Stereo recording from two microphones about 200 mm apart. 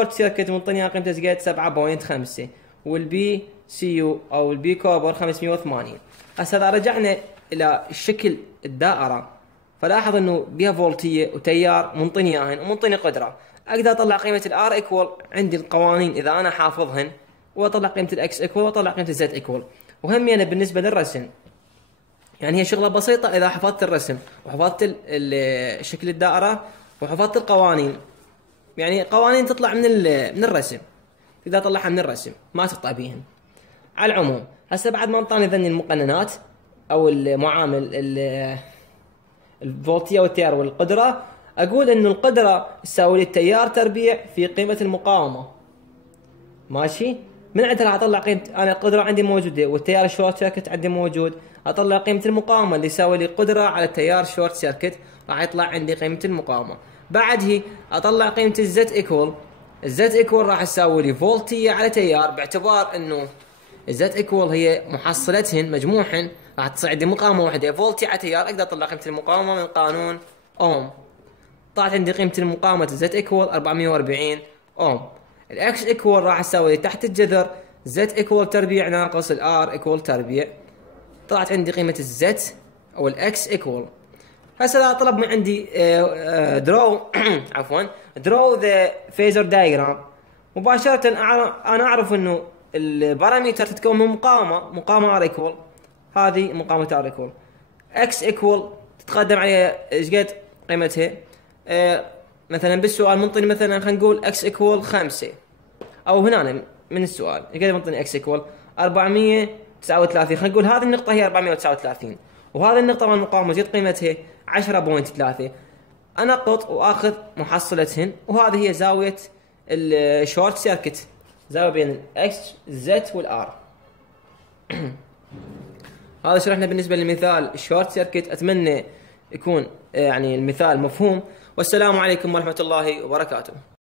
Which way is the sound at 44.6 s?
40° left (ahead or behind).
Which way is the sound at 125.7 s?
55° left (ahead or behind).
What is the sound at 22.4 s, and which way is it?
A man's voice, 50° left (ahead or behind).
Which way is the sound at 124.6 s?
45° left (ahead or behind).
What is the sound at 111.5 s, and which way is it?
Speech, 50° left (ahead or behind).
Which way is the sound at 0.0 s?
45° left (ahead or behind).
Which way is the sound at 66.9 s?
55° left (ahead or behind).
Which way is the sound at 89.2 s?
50° left (ahead or behind).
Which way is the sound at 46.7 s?
40° left (ahead or behind).